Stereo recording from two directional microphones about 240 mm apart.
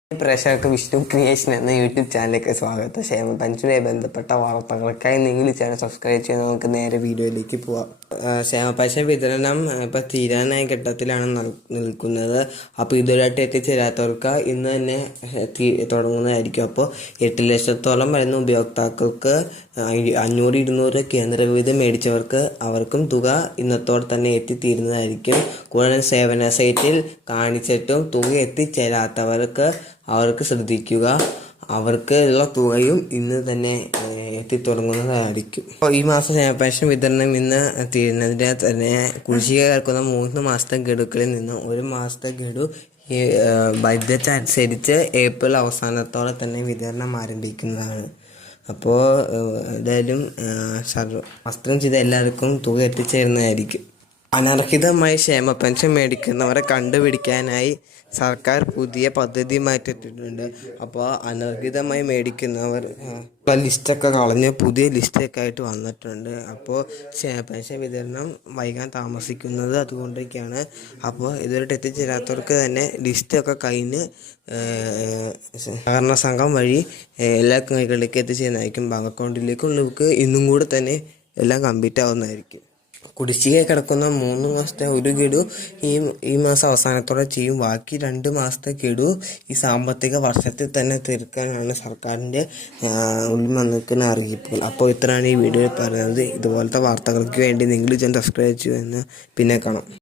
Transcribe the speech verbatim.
പ്രേക്ഷകർക്ക് വിഷ്ണു ക്രിയേഷൻ എന്ന യൂട്യൂബ് ചാനലിലേക്ക് സ്വാഗതം. ക്ഷേമ പെൻഷനുമായി ബന്ധപ്പെട്ട വാർത്തകൾക്കായി നിങ്ങൾ ചാനൽ സബ്സ്ക്രൈബ് ചെയ്ത് നമുക്ക് നേരെ വീഡിയോയിലേക്ക് പോവാം. ക്ഷേമ പെൻഷൻ വിതരണം ഇപ്പം തീരാനായ ഘട്ടത്തിലാണ് നിൽക്കുന്നത്. അപ്പോൾ ഇതുവരെയായിട്ട് എത്തിച്ചേരാത്തവർക്ക് ഇന്ന് തന്നെ തുടങ്ങുന്നതായിരിക്കും. അപ്പോൾ എട്ട് ലക്ഷത്തോളം വരുന്ന ഉപയോക്താക്കൾക്ക് അഞ്ഞൂറ് ഇരുന്നൂറ് കേന്ദ്ര വിഹിതം മേടിച്ചവർക്ക് അവർക്കും തുക ഇന്നത്തോടെ തന്നെ എത്തിത്തീരുന്നതായിരിക്കും. കൂടാതെ സേവന സൈറ്റിൽ കാണിച്ചിട്ടും തുക എത്തിച്ചേരാത്തവർക്ക് അവർക്ക് ശ്രദ്ധിക്കുക, അവർക്ക് ഉള്ള തുകയും ഇന്ന് തന്നെ എത്തിത്തുടങ്ങുന്നതായിരിക്കും. അപ്പോൾ ഈ മാസം ക്ഷേമ പെൻഷൻ വിതരണം ഇന്ന് തീരുന്നതിനെ തന്നെ കുടിശ്ശിക കേൾക്കുന്ന മൂന്ന് മാസത്തെ ഗഡുക്കളിൽ നിന്ന് ഒരു മാസത്തെ ഗഡു ഈ ബഡ്ജറ്റ് അനുസരിച്ച് ഏപ്രിൽ അവസാനത്തോടെ തന്നെ വിതരണം ആരംഭിക്കുന്നതാണ്. അപ്പോൾ എന്തായാലും വസ്ത്രം ചെയ്ത എല്ലാവർക്കും തുക എത്തിച്ചേരുന്നതായിരിക്കും. അനർഹിതമായി ക്ഷേമ പെൻഷൻ മേടിക്കുന്നവരെ കണ്ടുപിടിക്കാനായി സർക്കാർ പുതിയ പദ്ധതി മാറ്റിയിട്ടുണ്ട്. അപ്പോൾ അനർഹിതമായി മേടിക്കുന്നവർ ലിസ്റ്റൊക്കെ കളഞ്ഞ് പുതിയ ലിസ്റ്റൊക്കെ ആയിട്ട് വന്നിട്ടുണ്ട്. അപ്പോൾ ക്ഷേമ പെൻഷൻ വിതരണം വൈകാൻ താമസിക്കുന്നത് അതുകൊണ്ടൊക്കെയാണ്. അപ്പോൾ ഇതുവരെ എത്തിച്ചേരാത്തവർക്ക് തന്നെ ലിസ്റ്റൊക്കെ കഴിഞ്ഞ് സഹകരണ സംഘം വഴി എല്ലാ കൈകളിലേക്ക് എത്തിച്ചേരുന്നതായിരിക്കും. ബാങ്ക് അക്കൗണ്ടിലേക്കുള്ളവർക്ക് ഇന്നും കൂടെ തന്നെ എല്ലാം കംപ്ലീറ്റ് ആവുന്നതായിരിക്കും. കുടിശ്ശിക കിടക്കുന്ന മൂന്ന് മാസത്തെ ഒരു ഗഡു ഈ ഈ മാസം അവസാനത്തോടെ ചെയ്യും. ബാക്കി രണ്ട് മാസത്തെ ഗഡു ഈ സാമ്പത്തിക വർഷത്തിൽ തന്നെ തീർക്കാനാണ് സർക്കാരിൻ്റെ ഉള്ളിൽ വന്നിരിക്കുന്ന അറിയിപ്പുകൾ. അപ്പോൾ ഇത്രയാണ് ഈ വീഡിയോയിൽ പറയുന്നത്. ഇതുപോലത്തെ വാർത്തകൾക്ക് വേണ്ടി നിങ്ങൾ ചാനൽ സബ്സ്ക്രൈബ് ചെയ്യുമെന്ന് പിന്നെ കാണാം.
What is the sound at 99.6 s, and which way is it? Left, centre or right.
Speech, left.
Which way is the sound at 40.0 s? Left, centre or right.
Left.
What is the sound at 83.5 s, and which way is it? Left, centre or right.
Speech, left.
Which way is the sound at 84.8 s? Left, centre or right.
Left.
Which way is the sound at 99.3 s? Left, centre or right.
Left.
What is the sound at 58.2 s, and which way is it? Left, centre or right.
A man's voice, left.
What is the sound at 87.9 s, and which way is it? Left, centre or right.
Speech, left.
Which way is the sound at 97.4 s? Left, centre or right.
Left.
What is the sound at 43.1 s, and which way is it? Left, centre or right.
Speech, left.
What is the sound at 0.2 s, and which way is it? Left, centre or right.
Speech, left.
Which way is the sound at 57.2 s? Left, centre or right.
Left.